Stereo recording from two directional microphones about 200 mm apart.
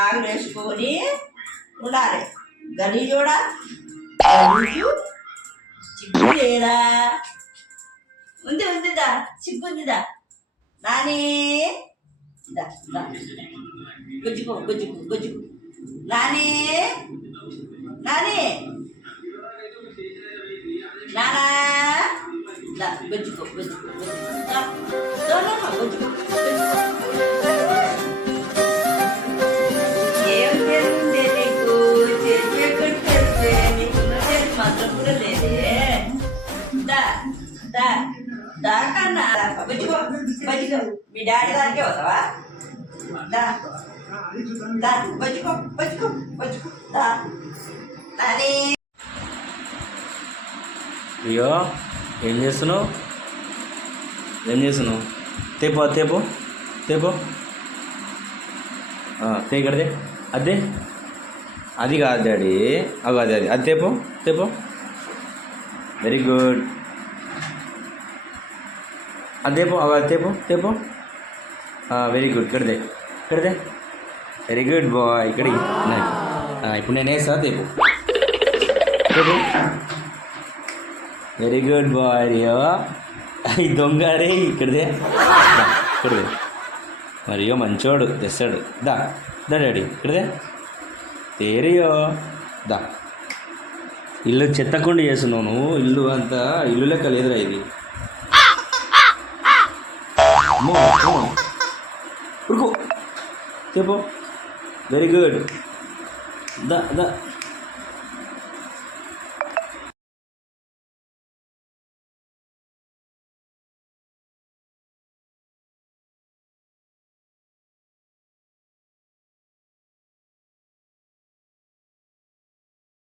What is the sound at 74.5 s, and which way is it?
Speech, 20° left (ahead or behind).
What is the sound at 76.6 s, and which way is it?
Speech, 25° left (ahead or behind).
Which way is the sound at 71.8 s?
15° left (ahead or behind).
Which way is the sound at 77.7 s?
Centre (ahead or behind).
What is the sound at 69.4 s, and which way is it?
Speech, 15° left (ahead or behind).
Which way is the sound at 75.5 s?
Centre (ahead or behind).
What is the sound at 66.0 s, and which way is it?
Speech, 10° left (ahead or behind).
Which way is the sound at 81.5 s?
25° left (ahead or behind).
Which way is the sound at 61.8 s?
Centre (ahead or behind).